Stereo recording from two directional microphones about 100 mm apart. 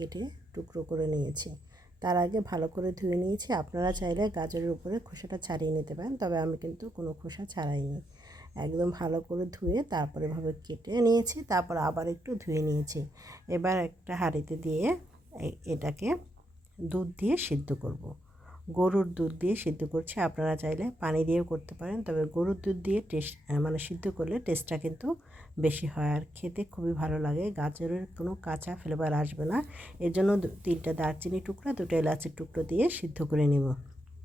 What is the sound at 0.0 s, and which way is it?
Speech, 45° right (ahead or behind).